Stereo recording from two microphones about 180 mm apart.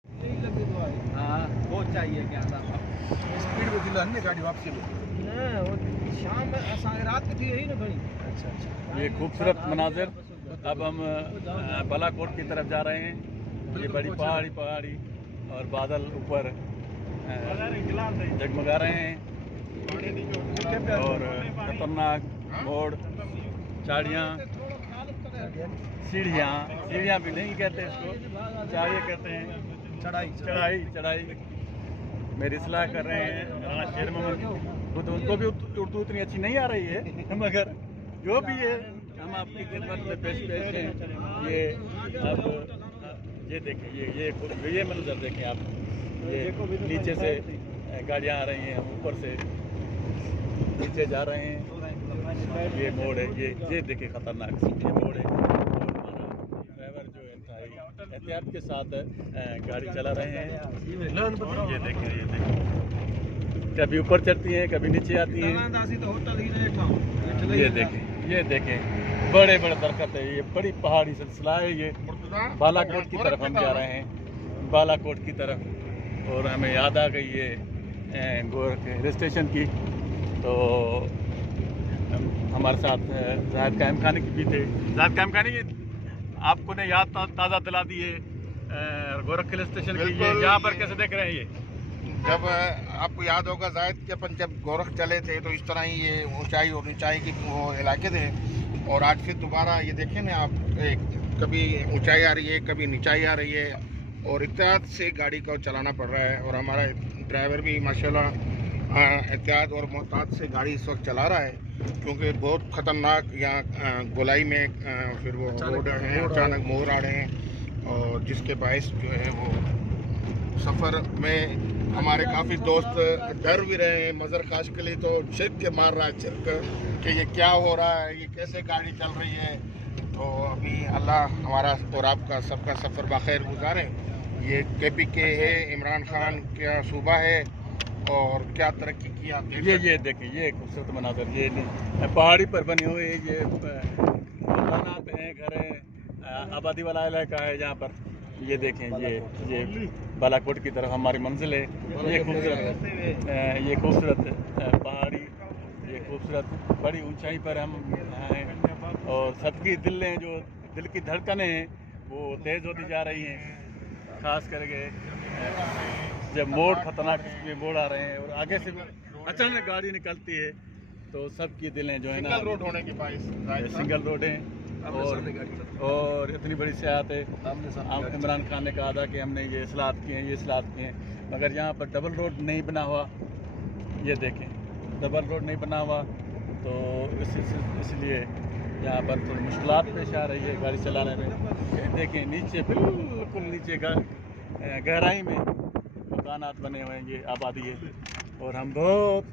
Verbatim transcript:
बहुत चाहिए क्या था स्पीड में थी अन्य गाड़ी वापसी में ना वो शाम में रात की थी यही ना खड़ी। अच्छा अच्छा ये खूबसूरत मनाजिर। अब हम बालाकोट की तरफ जा रहे हैं। ये बड़ी पहाड़ी पहाड़ी और बादल ऊपर जगमगा रहे हैं और खतरनाक मोड़ चाड़ियाँ सीढ़ियाँ सीढ़ियाँ भी नहीं कहते इसको चाड़ियाँ कहते हैं। चढ़ाई चढ़ाई चढ़ाई मेरी सलाह कर रहे हैं राणा शेर मोहम्मद को, तो उनको भी उर्दू उतनी अच्छी नहीं आ रही है, मगर जो भी है हम आपकी खिदमत में पेश पेश हैं। ये अब ये देखें ये ये ये मंजर देखें आप, ये नीचे से गाड़ियाँ आ रही हैं, हम ऊपर से नीचे जा रहे हैं। ये मोड़ है, ये ये देखें खतरनाक ये मोड़ है। ड्राइवर जो इंतहाई एहतियात के साथ गाड़ी चला रहे हैं। ये देखें ये देखें कभी ऊपर चढ़ती हैं कभी नीचे आती हैं। ये देखें ये देखें बड़े बड़े दरख्त है, ये बड़ी पहाड़ी सिलसिला है। ये बालाकोट की तरफ हम जा रहे हैं, बालाकोट की तरफ। और हमें याद आ गई ये गोरख हिल स्टेशन की, तो हमारे साथ जाहिद कायम खानी की भी थे। जाहिद कायम खानी की आपको ने याद ता, ताज़ा दिला दी है गोरख हिल स्टेशन की। ये यहाँ पर कैसे देख रहे हैं? ये जब आपको याद होगा जाहिद के अपन जब गोरख चले थे तो इस तरह ही ये ऊंचाई और नीचाई की वो इलाके थे, और आज फिर दोबारा ये देखें ना आप, एक कभी ऊंचाई आ रही है कभी नीचाई आ रही है, और एहतियात से गाड़ी को चलाना पड़ रहा है। और हमारा ड्राइवर भी माशाल्लाह एहतियात और मोहतात से गाड़ी इस वक्त चला रहा है, क्योंकि बहुत ख़तरनाक यहाँ गोलाई में फिर वो रोड हैं, अचानक मोड़ आ रहे हैं, और जिसके बायस जो है वो सफ़र में हमारे काफ़ी दोस्त डर भी रहे हैं। मज़र खास के लिए तो छिड़क के मार रहा है छिड़क कि ये क्या हो रहा है, ये कैसे गाड़ी चल रही है। तो अभी अल्लाह हमारा और आपका सबका सफ़र बखैर गुजारे। ये के पी के है, इमरान खान का सूबा है, और क्या तरक्की की आप ये ये देखें ये खूबसूरत मनाज़र। ये पहाड़ी पर बनी हुई ये मकानात हैं, घर हैं, आबादी वाला इलाका है यहाँ पर। ये देखें ये ये बालाकोट की तरफ हमारी मंजिल है। ये खूबसूरत ये खूबसूरत पहाड़ी, ये खूबसूरत बड़ी ऊंचाई पर हम हैं, और सबकी दिलें जो दिल की धड़कनें हैं वो तेज़ होती जा रही हैं, खास करके जब मोड़ खतरनाक किस्म मोड़ आ रहे हैं और आगे से अचानक गाड़ी निकलती है तो सबकी दिलें जो है ना, सिंगल रोड होने के बाद सिंगल रोड है और, और इतनी बड़ी सियाहत है। इमरान खान ने कहा था कि हमने ये इस्लाहत किए हैं ये इस्लाहत किए हैं, मगर यहाँ पर डबल रोड नहीं बना हुआ। ये देखें डबल रोड नहीं बना हुआ, तो इसलिए यहाँ पर थोड़ी मुश्किलात पेश आ रही है गाड़ी चलाने में। देखें नीचे बिल्कुल नीचे गहराई में मकानात बने हुए हैं, ये आबादी है, और हम बहुत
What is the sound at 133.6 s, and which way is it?
Speech, 65° right (ahead or behind).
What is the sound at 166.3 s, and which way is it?
Speech, 15° left (ahead or behind).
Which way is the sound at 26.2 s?
10° left (ahead or behind).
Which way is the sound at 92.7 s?
20° right (ahead or behind).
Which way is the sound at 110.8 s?
55° right (ahead or behind).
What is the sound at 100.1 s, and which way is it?
Speech, 45° right (ahead or behind).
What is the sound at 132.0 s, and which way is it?
Speech, 45° right (ahead or behind).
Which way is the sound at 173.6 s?
25° left (ahead or behind).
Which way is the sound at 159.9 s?
50° left (ahead or behind).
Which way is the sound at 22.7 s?
20° left (ahead or behind).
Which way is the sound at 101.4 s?
65° right (ahead or behind).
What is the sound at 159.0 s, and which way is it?
Speech, 15° left (ahead or behind).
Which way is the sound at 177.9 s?
25° left (ahead or behind).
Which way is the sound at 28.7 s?
15° left (ahead or behind).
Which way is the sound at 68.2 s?
5° left (ahead or behind).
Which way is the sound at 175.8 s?
20° left (ahead or behind).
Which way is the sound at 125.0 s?
60° right (ahead or behind).